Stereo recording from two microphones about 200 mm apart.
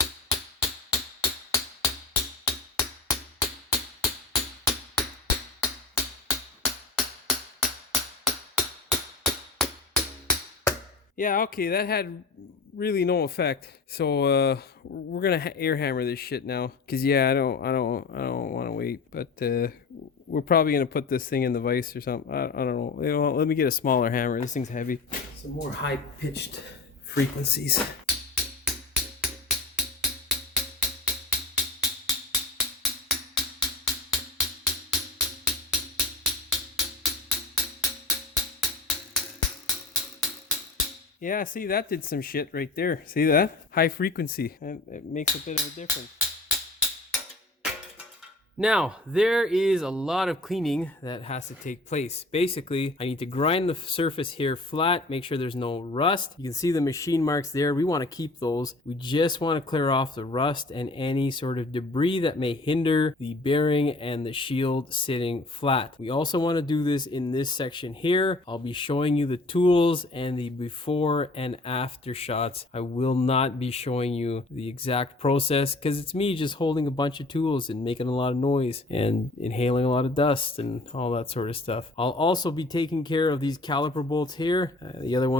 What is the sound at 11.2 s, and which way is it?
Speech, 45° left (ahead or behind).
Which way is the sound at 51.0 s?
20° left (ahead or behind).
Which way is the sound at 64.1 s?
25° left (ahead or behind).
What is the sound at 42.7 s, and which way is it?
Speech, 45° left (ahead or behind).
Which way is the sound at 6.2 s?
5° left (ahead or behind).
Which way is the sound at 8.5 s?
5° left (ahead or behind).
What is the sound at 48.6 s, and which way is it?
Speech, 5° right (ahead or behind).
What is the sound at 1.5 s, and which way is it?
Music, 15° left (ahead or behind).